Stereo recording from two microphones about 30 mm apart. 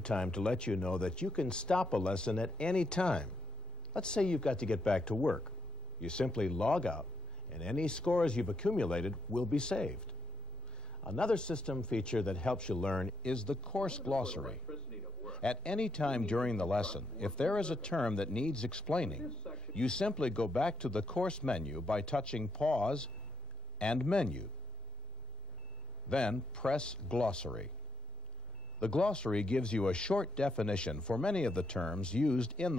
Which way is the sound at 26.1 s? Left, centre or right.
Left.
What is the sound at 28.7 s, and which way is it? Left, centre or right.
Speech, left.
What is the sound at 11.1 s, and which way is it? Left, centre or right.
Speech, left.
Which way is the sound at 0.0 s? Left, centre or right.
Left.